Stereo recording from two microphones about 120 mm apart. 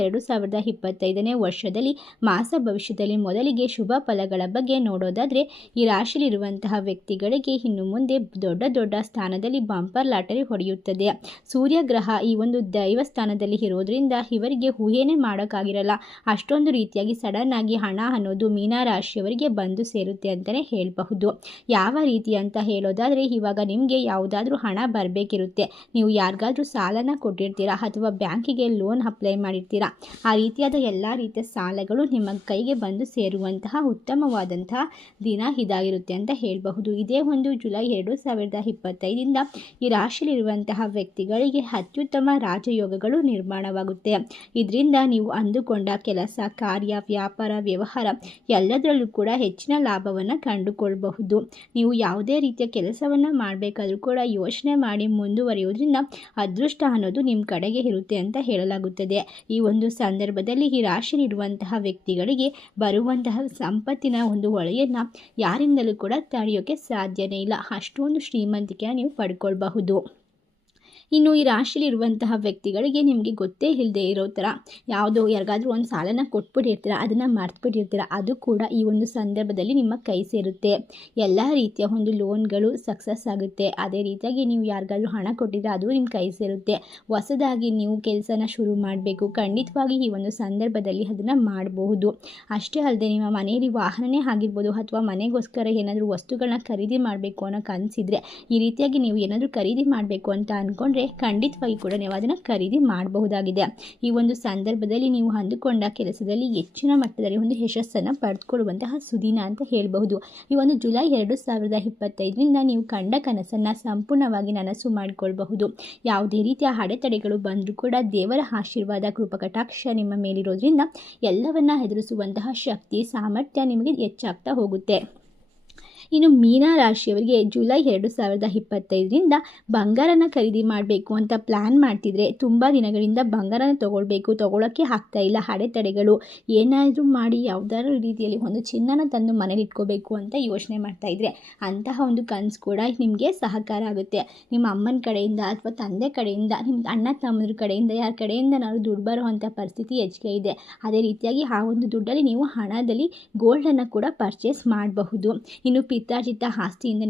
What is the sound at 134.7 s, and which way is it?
A woman's voice, 10° right (ahead or behind).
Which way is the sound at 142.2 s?
Centre (ahead or behind).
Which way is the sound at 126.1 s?
10° right (ahead or behind).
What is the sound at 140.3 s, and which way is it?
Speech, centre (ahead or behind).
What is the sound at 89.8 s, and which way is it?
A woman's voice, 10° right (ahead or behind).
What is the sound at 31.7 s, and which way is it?
A woman's voice, centre (ahead or behind).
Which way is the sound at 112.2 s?
25° right (ahead or behind).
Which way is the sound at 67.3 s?
Centre (ahead or behind).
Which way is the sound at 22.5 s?
5° right (ahead or behind).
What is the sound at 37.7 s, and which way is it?
A woman's voice, 15° left (ahead or behind).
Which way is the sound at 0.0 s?
10° right (ahead or behind).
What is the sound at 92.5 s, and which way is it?
A woman's voice, 5° right (ahead or behind).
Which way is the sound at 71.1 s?
5° right (ahead or behind).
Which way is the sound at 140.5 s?
15° left (ahead or behind).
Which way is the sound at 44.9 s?
10° left (ahead or behind).